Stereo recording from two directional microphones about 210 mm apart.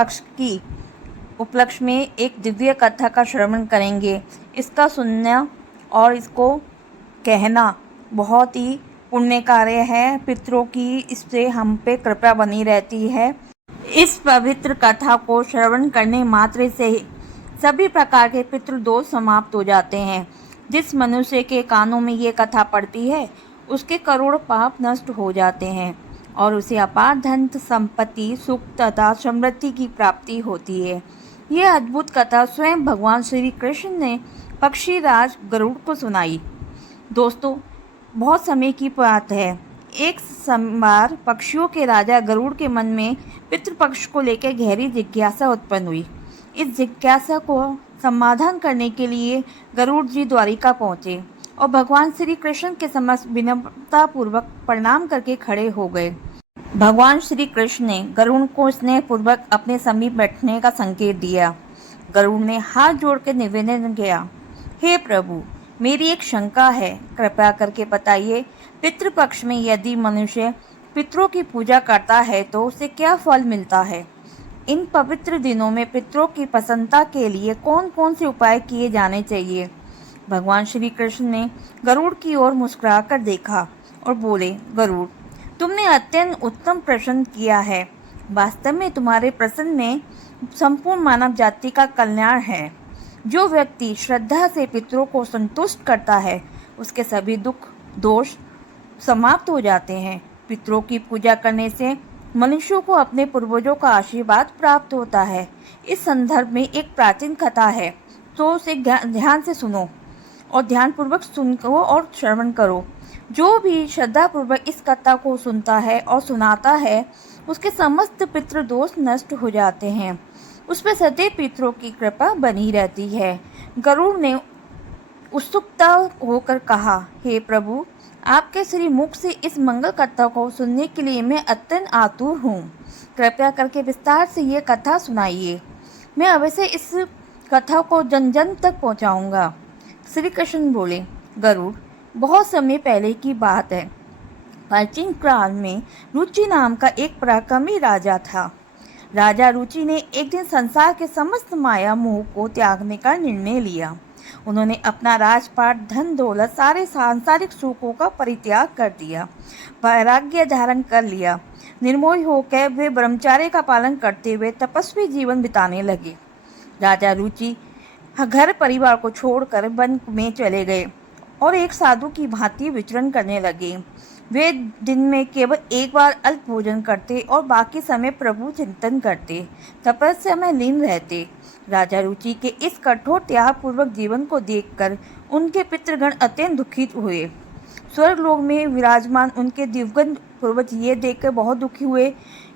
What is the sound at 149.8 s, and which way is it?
A woman's voice, 20° right (ahead or behind).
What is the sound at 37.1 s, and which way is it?
Speech, centre (ahead or behind).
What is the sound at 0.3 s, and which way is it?
A child's voice, 15° right (ahead or behind).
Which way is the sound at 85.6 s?
20° right (ahead or behind).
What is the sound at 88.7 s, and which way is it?
A woman's voice, 20° right (ahead or behind).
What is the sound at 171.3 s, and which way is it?
A woman's voice, 20° right (ahead or behind).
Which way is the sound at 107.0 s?
20° right (ahead or behind).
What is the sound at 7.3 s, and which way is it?
A woman's voice, 20° right (ahead or behind).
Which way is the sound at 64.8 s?
20° right (ahead or behind).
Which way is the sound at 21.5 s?
20° right (ahead or behind).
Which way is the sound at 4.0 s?
50° right (ahead or behind).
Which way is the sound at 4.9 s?
15° right (ahead or behind).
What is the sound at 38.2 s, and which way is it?
A woman's voice, 20° right (ahead or behind).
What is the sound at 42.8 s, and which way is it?
A woman's voice, 20° right (ahead or behind).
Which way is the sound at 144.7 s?
20° right (ahead or behind).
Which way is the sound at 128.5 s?
20° right (ahead or behind).